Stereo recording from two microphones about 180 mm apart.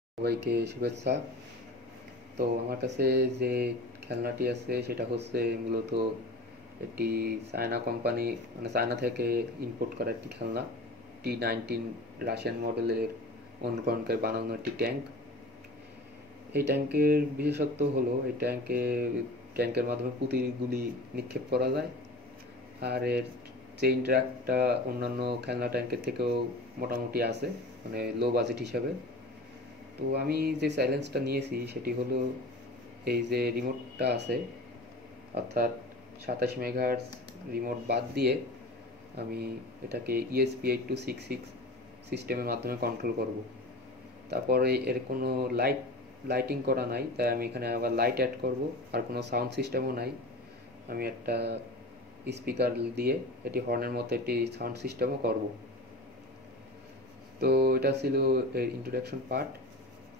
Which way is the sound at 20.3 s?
60° right (ahead or behind).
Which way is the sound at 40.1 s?
60° right (ahead or behind).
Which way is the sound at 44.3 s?
60° right (ahead or behind).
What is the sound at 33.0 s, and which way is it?
Speech, 65° right (ahead or behind).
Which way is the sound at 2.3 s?
65° right (ahead or behind).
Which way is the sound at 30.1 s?
60° right (ahead or behind).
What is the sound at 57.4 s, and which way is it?
Speech, 60° right (ahead or behind).